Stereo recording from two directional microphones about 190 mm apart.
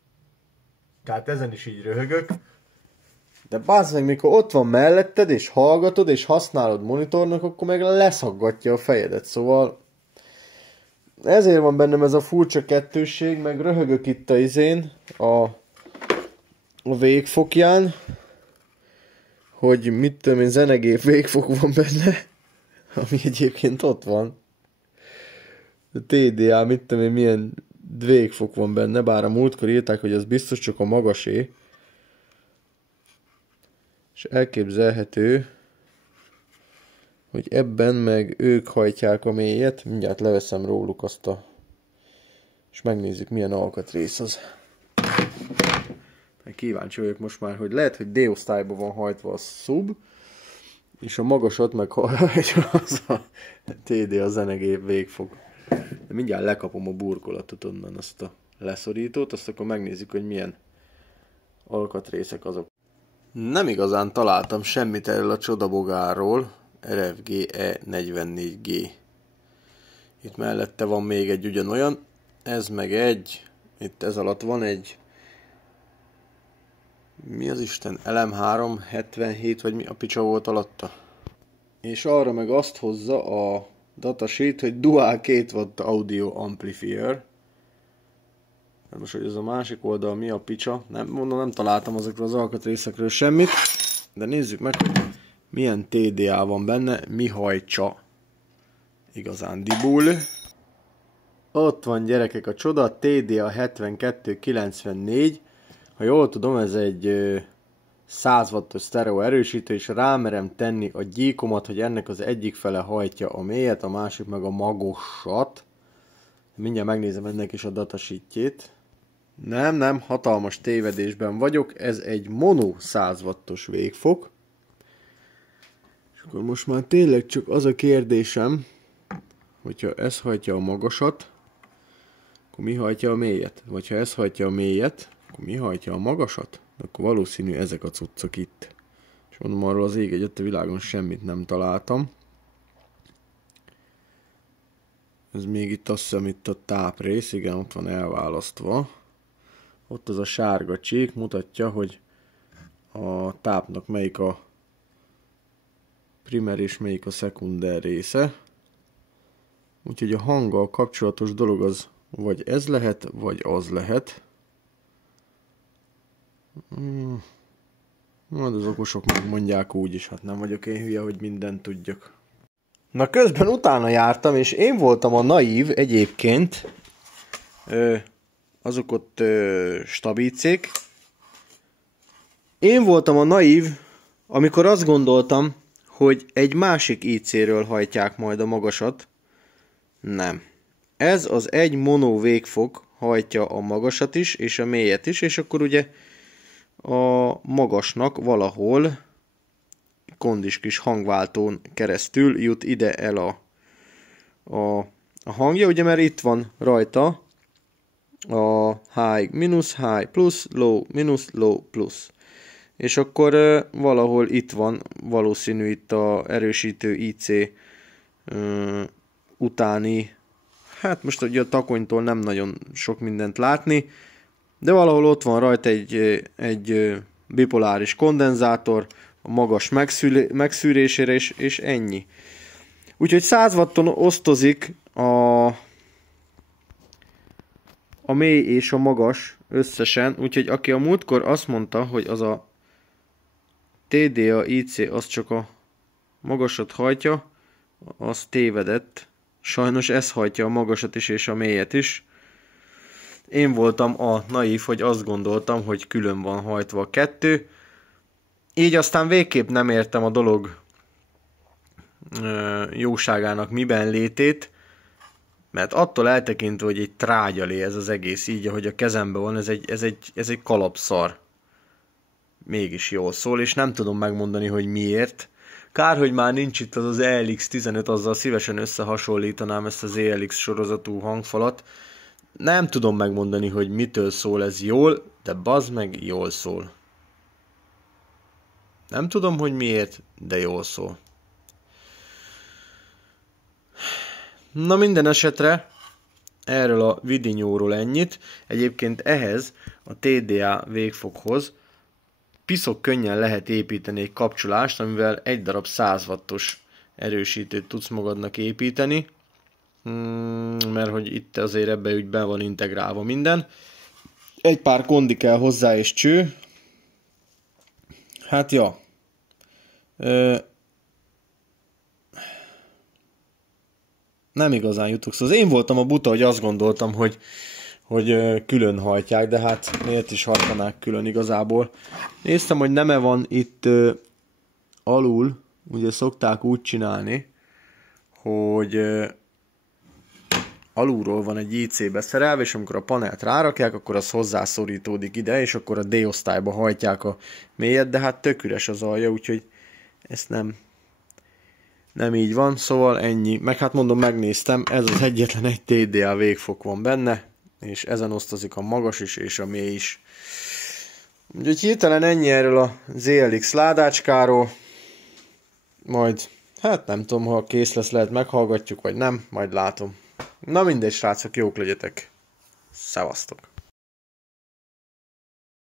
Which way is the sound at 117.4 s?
15° left (ahead or behind).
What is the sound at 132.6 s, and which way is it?
Speech, 40° right (ahead or behind).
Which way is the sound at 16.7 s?
35° right (ahead or behind).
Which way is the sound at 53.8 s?
15° left (ahead or behind).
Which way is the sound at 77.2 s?
25° right (ahead or behind).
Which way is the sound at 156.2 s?
50° right (ahead or behind).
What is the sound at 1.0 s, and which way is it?
Speech, 10° left (ahead or behind).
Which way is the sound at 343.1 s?
20° right (ahead or behind).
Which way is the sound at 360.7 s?
25° right (ahead or behind).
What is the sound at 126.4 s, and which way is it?
Speech, 40° right (ahead or behind).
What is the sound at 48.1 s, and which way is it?
A man's voice, 10° right (ahead or behind).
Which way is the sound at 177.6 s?
5° right (ahead or behind).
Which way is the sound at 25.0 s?
15° right (ahead or behind).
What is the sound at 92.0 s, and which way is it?
Speech, 20° right (ahead or behind).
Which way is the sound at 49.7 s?
30° right (ahead or behind).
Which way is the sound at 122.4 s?
20° right (ahead or behind).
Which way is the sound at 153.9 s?
45° right (ahead or behind).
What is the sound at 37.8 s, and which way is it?
Speech, 50° right (ahead or behind).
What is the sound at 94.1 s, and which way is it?
Speech, 35° right (ahead or behind).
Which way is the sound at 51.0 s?
35° right (ahead or behind).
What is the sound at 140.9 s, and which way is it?
Speech, 55° right (ahead or behind).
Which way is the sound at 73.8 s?
20° right (ahead or behind).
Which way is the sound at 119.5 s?
Centre (ahead or behind).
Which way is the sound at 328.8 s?
40° right (ahead or behind).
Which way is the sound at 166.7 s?
55° right (ahead or behind).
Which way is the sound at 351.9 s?
5° right (ahead or behind).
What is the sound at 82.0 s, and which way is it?
Speech, 25° right (ahead or behind).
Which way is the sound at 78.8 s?
30° right (ahead or behind).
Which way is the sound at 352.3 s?
20° right (ahead or behind).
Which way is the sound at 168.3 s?
60° right (ahead or behind).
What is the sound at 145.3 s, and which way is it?
Speech, 60° right (ahead or behind).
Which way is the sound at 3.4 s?
20° right (ahead or behind).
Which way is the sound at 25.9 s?
35° right (ahead or behind).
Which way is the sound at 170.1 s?
20° right (ahead or behind).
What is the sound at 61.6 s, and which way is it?
A man's voice, 10° right (ahead or behind).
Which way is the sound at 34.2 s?
45° right (ahead or behind).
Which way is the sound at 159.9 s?
60° right (ahead or behind).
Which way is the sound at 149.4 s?
50° right (ahead or behind).